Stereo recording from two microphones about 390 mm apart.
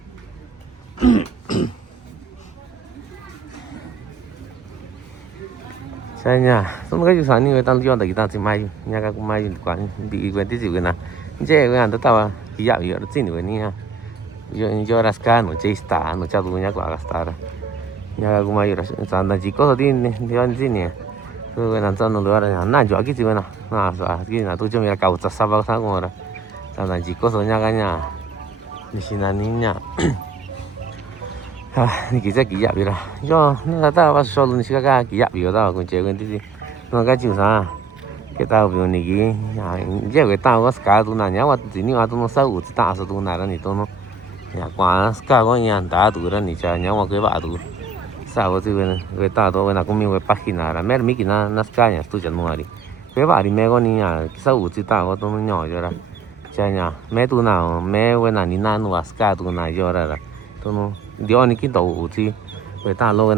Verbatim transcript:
Saya nya, semua kayu sana ni kita lihat kita si mayu, ni agak mayu kuan, di kuan di situ na, je kuan tu tahu, hiap hiap tu ni kuan ni ha, jo jo raskan, no cista, no catu ni aku agak star, ni agak mayu ras, sana jiko tadi ni dia ni sini, tu kuan sana luar ni, na jo lagi siapa na, na so lagi na tu cuma yang kau cakap sabak sana kuan, sana jiko so ni agaknya, di sini ni nya. Ah, ni kita kiap je lah. Jo, ni kata apa soal ni sekarang kiap je tau. Kau cakap nanti, nak kacau sah. Kita tahu ni ki, je kita tahu sekarang tu nanya, waktu ini waktu tu sah, waktu tak asal tu nara ni tu no. Ya, kuan sekarang kau yang dah tu kan ni cakapnya waktu apa tu. Sah waktu tu kita tahu nak kau mi waktu pakai nara, mer mi kina nak sekarang tu jangan hari. Kau apa hari mer kau ni ya, sah waktu tak kau tu nyawa je lah. Cakapnya, mer tu na, mer waktu ni na nu sekarang tu na je lah. Tu no. Dia ni kita tahu sih, kita tahu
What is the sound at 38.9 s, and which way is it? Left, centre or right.
Speech, left.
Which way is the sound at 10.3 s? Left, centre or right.
Centre.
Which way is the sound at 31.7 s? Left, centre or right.
Centre.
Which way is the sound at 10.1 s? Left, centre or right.
Left.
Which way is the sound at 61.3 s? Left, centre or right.
Centre.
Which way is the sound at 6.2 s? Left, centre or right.
Centre.